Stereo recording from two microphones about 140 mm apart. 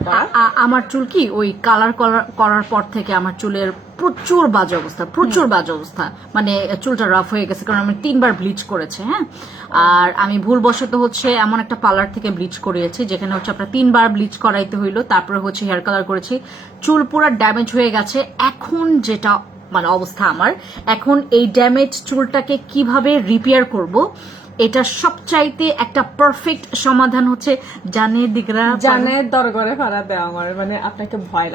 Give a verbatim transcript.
আমার চুল কি ওই কালার করার পর থেকে আমার চুলের প্রচুর বাজে অবস্থা প্রচুর বাজে অবস্থা মানে চুলটা রাফ হয়ে গেছে কারণ আমি তিনবার ব্লিচ করেছি হ্যাঁ আর আমি ভুলবশত হচ্ছে এমন একটা পার্লার থেকে ব্লিচ করিয়েছি যেখানে হচ্ছে আপনার তিনবার ব্লিচ করাইতে হইলো তারপরে হচ্ছে হেয়ার কালার করেছি চুল পুরো ড্যামেজ হয়ে গেছে এখন যেটা মানে অবস্থা আমার এখন এই ড্যামেজ চুলটাকে কিভাবে রিপেয়ার করব এটা সবচাইতে একটা পারফেক্ট সমাধান হচ্ছে জানের দিকরা জানের দরবারে ফাড়া দেওয়া আমার মানে আপনাকে ভয়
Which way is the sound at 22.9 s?
5° right (ahead or behind).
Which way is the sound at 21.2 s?
30° left (ahead or behind).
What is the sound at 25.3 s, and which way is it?
Speech, 10° right (ahead or behind).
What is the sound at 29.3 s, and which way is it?
A woman's voice, 30° left (ahead or behind).